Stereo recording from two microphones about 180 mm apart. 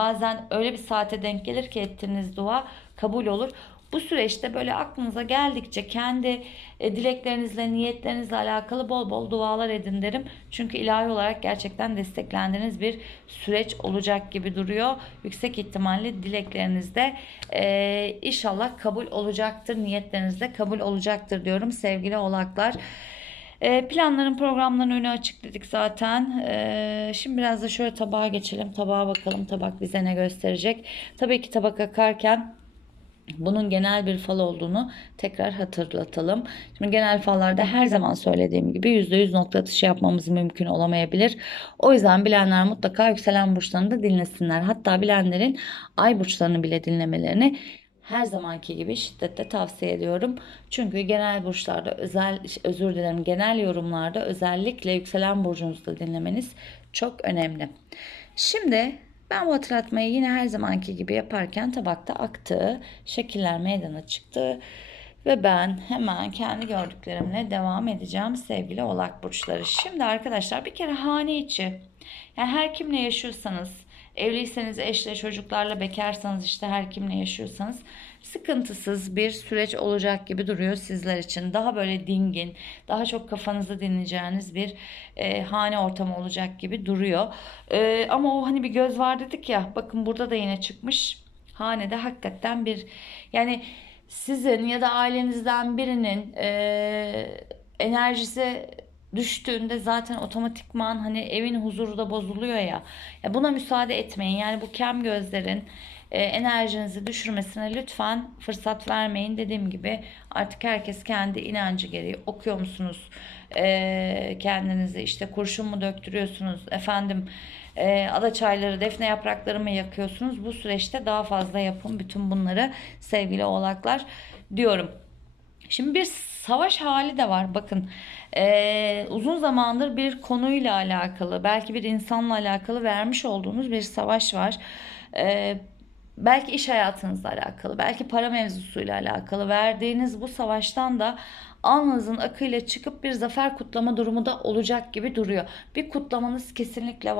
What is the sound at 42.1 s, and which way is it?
Speech, 30° right (ahead or behind).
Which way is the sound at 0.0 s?
10° right (ahead or behind).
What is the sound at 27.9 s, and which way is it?
Speech, 30° right (ahead or behind).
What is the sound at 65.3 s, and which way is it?
A woman's voice, 25° right (ahead or behind).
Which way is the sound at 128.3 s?
15° right (ahead or behind).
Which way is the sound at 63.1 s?
30° right (ahead or behind).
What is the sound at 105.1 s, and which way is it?
A woman's voice, 10° right (ahead or behind).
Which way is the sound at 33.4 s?
30° right (ahead or behind).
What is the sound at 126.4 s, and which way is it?
A woman's voice, 10° right (ahead or behind).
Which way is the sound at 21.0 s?
15° right (ahead or behind).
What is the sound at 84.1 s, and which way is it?
A woman's voice, 10° right (ahead or behind).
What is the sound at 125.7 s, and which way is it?
A woman's voice, 10° right (ahead or behind).